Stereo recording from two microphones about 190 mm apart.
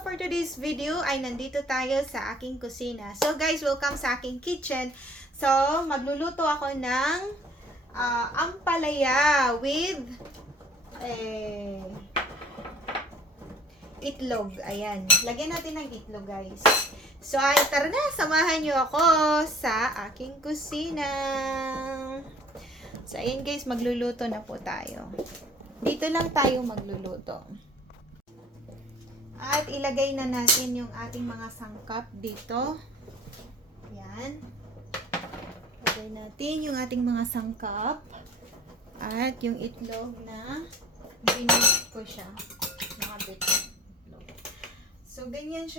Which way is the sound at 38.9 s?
50° right (ahead or behind).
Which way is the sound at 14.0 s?
Centre (ahead or behind).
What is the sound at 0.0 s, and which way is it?
A child's voice, centre (ahead or behind).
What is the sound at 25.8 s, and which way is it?
A child's voice, 10° right (ahead or behind).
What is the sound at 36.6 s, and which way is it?
A woman's voice, 50° right (ahead or behind).